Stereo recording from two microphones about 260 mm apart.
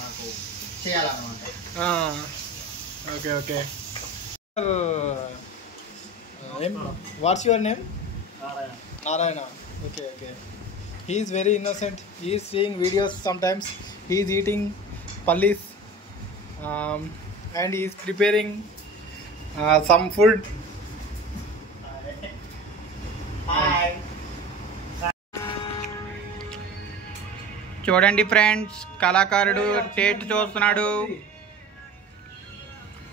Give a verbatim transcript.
నాకు చేయాలన్నమాట. Okay okay. What's your name? Narayana. Narayana. Okay okay. He is very innocent. He is seeing videos sometimes. He is eating pallis um, and he is preparing uh, some food. Hi. చూడండి friends, కళాకారుడు taste చూస్తున్నాడు.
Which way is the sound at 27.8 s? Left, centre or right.
Centre.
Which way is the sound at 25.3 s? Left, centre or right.
Centre.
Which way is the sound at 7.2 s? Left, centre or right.
Left.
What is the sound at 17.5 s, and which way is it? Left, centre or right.
Speech, centre.